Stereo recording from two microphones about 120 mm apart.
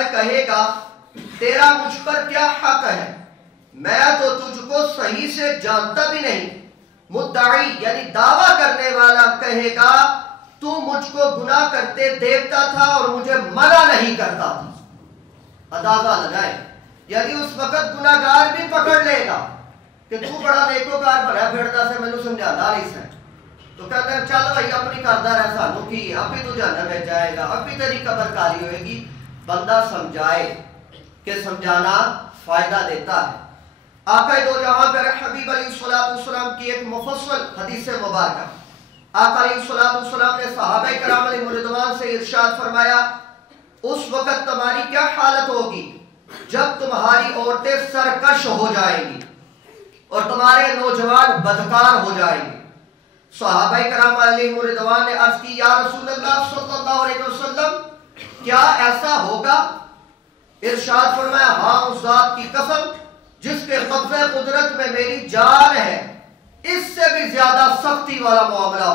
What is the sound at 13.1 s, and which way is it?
A man's voice, 50° right (ahead or behind).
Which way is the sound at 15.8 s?
55° right (ahead or behind).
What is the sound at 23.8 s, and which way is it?
A man's voice, 55° right (ahead or behind).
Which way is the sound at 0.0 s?
55° right (ahead or behind).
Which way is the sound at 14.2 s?
30° right (ahead or behind).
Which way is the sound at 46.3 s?
50° right (ahead or behind).